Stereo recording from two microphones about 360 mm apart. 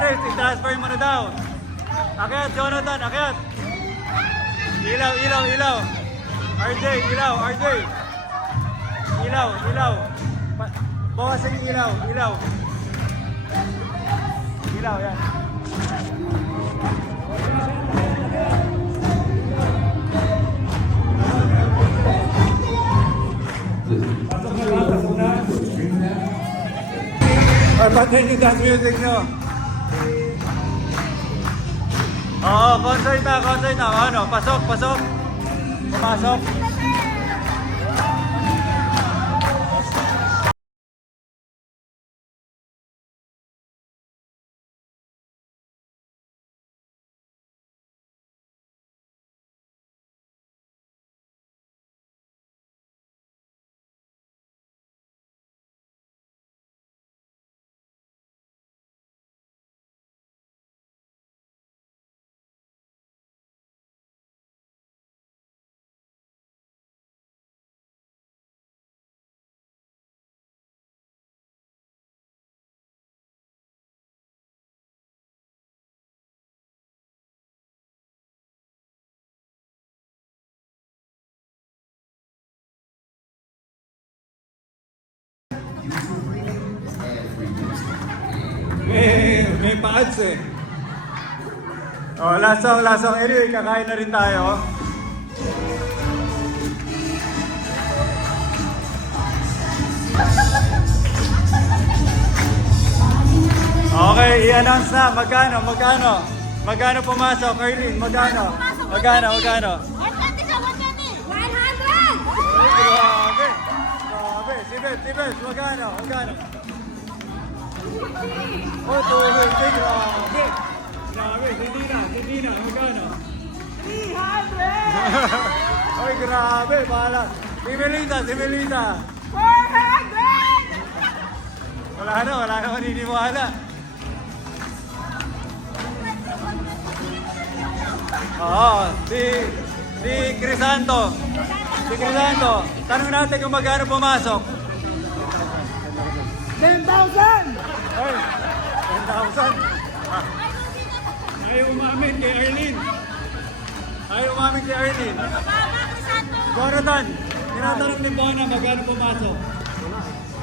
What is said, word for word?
I-transfer mo na daw. Akyat, Jonathan, akyat. Ilaw, ilaw, ilaw. R J, ilaw, R J. Ilaw, ilaw. Bawasan yung ilaw, ilaw. Ilaw, yan. Or patayin yung dance music nyo. Oo, concert na, concert na. Ano, pasok, pasok. Pumasok. May, may pa-ads eh. Oh, last song, last song. Anyway, kakain na rin tayo. Okay, i-announce na. Magkano, magkano? Magkano pumasok, Erlyn? Magkano? Magkano, magkano? one twenty ka, one twenty! one hundred! Grabe! Grabe! Sibet, sibet! Magkano, magkano? Oh, two fifty, grabe. Grabe, hindi na, hindi na, magkano? three hundred! Ay, grabe, bahala. Si Melita, si Melita. four hundred! Wala na, wala na maniniwala. Oo, si, si Crisanto. Si Crisanto. Tanong natin kung magkano pumasok. ten thousand! Ay, ten thousand. Ah. Ayaw umamin kay Erlyn. Ayaw umamin kay Erlyn. Jonathan, tinatanong ni Bona magkano pumasok.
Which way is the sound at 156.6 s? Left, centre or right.
Centre.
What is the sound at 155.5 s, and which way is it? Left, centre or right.
Hubbub, left.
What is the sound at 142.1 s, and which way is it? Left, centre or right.
A man's voice, centre.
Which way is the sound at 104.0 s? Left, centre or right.
Centre.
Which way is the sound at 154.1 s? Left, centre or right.
Centre.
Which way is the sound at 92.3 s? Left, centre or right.
Centre.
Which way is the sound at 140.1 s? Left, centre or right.
Centre.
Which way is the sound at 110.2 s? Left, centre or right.
Centre.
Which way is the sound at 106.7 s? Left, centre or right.
Centre.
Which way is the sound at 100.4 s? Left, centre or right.
Centre.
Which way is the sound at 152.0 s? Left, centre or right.
Centre.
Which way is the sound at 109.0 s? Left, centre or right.
Centre.